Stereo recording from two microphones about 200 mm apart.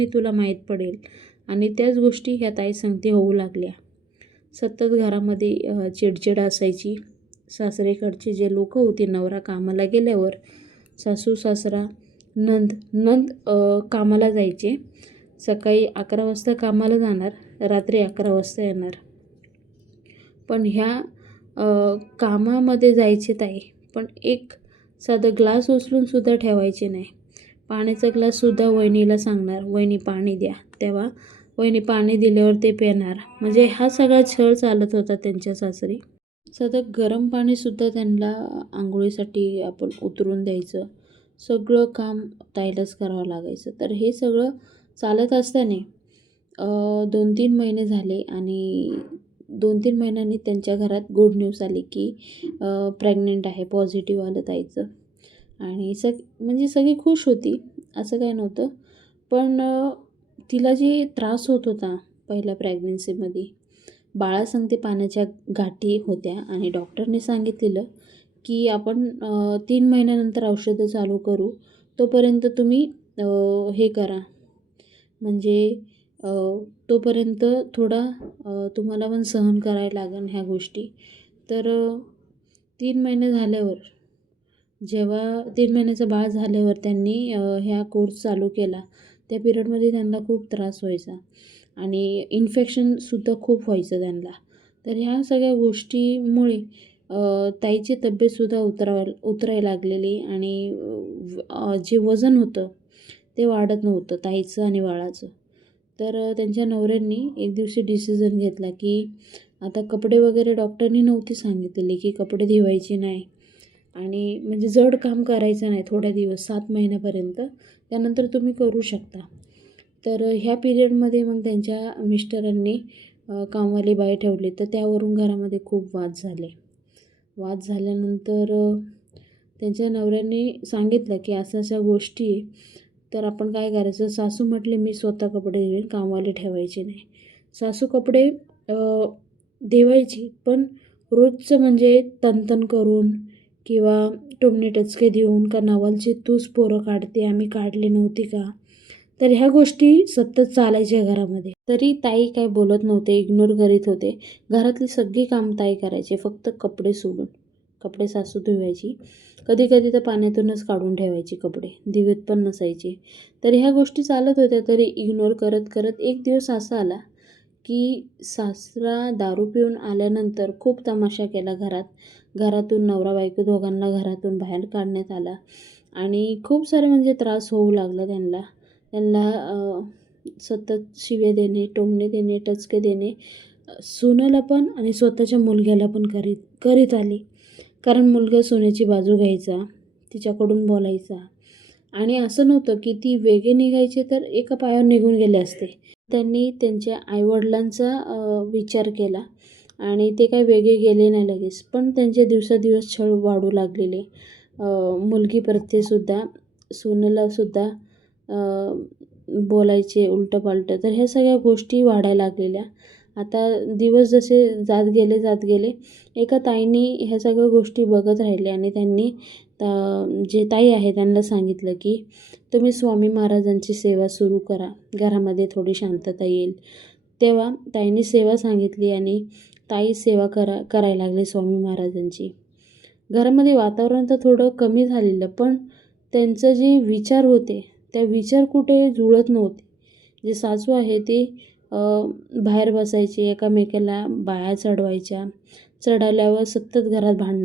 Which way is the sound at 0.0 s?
25° right (ahead or behind).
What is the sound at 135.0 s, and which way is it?
Speech, 20° right (ahead or behind).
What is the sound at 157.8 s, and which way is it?
A woman's voice, 20° right (ahead or behind).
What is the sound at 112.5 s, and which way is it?
Speech, 25° right (ahead or behind).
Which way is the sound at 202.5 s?
20° right (ahead or behind).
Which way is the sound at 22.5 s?
30° right (ahead or behind).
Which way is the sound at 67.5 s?
25° right (ahead or behind).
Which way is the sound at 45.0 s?
25° right (ahead or behind).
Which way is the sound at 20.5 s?
30° right (ahead or behind).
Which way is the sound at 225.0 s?
20° right (ahead or behind).